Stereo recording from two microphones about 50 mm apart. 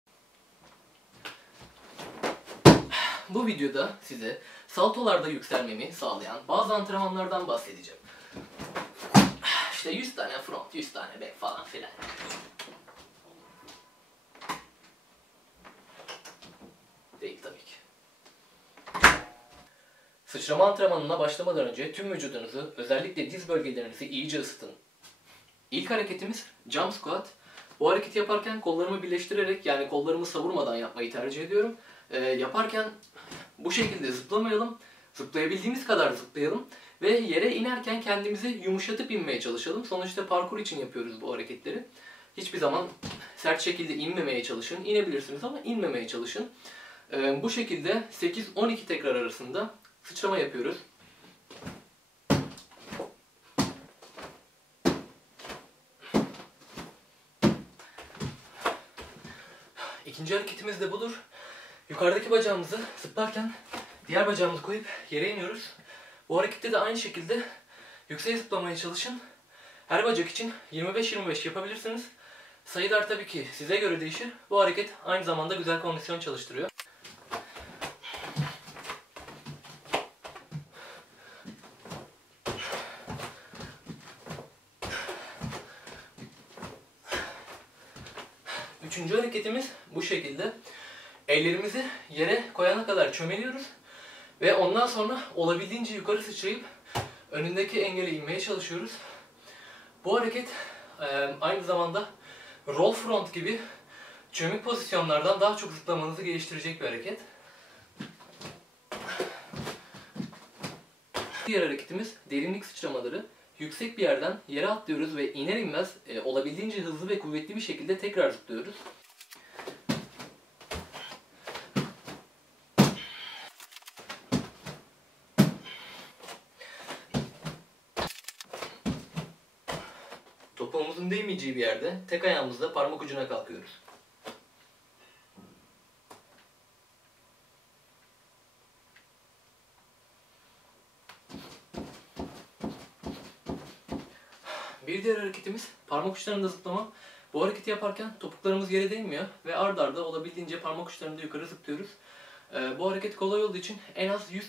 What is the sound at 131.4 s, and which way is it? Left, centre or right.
Speech, centre.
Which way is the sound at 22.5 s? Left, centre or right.
Centre.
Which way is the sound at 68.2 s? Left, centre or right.
Centre.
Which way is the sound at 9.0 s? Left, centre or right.
Centre.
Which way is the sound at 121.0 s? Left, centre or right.
Centre.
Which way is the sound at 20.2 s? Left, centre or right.
Centre.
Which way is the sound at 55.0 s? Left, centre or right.
Centre.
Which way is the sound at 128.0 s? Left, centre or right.
Centre.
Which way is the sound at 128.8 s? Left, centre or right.
Centre.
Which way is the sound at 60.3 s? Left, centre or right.
Centre.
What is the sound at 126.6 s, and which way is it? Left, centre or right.
Cupboard open or close, centre.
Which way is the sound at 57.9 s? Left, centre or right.
Centre.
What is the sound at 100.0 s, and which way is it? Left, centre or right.
Speech, centre.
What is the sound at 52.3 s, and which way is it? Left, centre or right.
Cupboard open or close, right.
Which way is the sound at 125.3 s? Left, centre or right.
Centre.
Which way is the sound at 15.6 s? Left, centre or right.
Centre.